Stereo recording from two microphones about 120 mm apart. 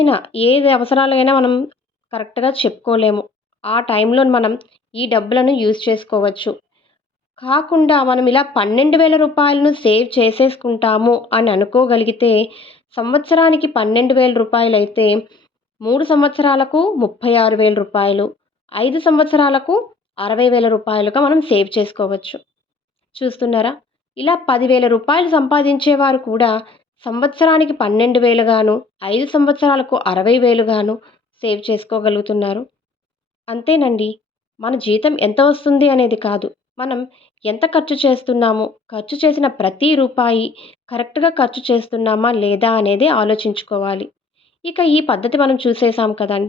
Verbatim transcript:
అయినా ఏది అవసరాలైనా మనం కరెక్ట్‌గా చెప్పుకోలేము. ఆ టైంలో మనం ఈ డబ్బులను యూజ్ చేసుకోవచ్చు. కాకుండా మనం ఇలా పన్నెండు వేల రూపాయలను సేవ్ చేసేసుకుంటాము అని అనుకోగలిగితే సంవత్సరానికి పన్నెండు వేల రూపాయలైతే మూడు సంవత్సరాలకు ముప్పై ఆరు వేల రూపాయలు, ఐదు సంవత్సరాలకు అరవై వేల రూపాయలుగా మనం సేవ్ చేసుకోవచ్చు. చూస్తున్నారా? ఇలా పదివేల రూపాయలు సంపాదించేవారు కూడా సంవత్సరానికి పన్నెండు వేలు గాను, ఐదు సంవత్సరాలకు అరవై వేలు గాను సేవ్ చేసుకోగలుగుతున్నారు. అంతేనండి. మన జీతం ఎంత వస్తుంది అనేది కాదు, మనం ఎంత ఖర్చు చేస్తున్నామో, ఖర్చు చేసిన ప్రతి రూపాయి కరెక్ట్‌గా ఖర్చు చేస్తున్నామా లేదా అనేది ఆలోచించుకోవాలి. ఇక ఈ పద్ధతి మనం చూసేసాం కదండి.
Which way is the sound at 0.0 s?
50° left (ahead or behind).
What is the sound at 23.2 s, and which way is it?
A woman's voice, 50° left (ahead or behind).